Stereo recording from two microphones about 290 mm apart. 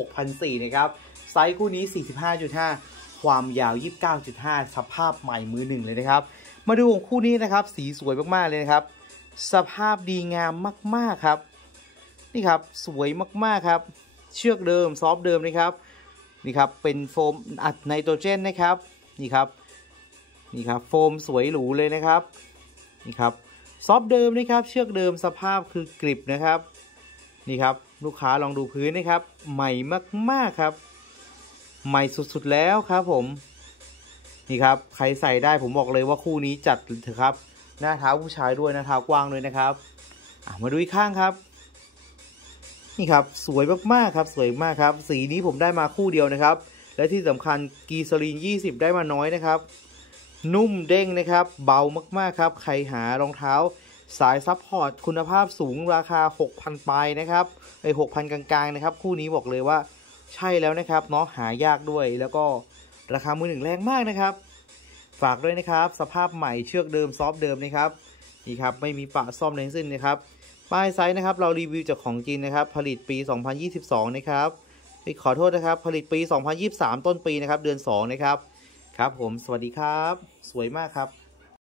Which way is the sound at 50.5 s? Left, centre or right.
Centre.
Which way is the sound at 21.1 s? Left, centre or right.
Centre.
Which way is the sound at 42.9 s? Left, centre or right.
Centre.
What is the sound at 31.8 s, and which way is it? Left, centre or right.
Speech, centre.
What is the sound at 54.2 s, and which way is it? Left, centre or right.
Speech, centre.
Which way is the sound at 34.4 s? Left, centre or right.
Centre.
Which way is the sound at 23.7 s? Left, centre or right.
Centre.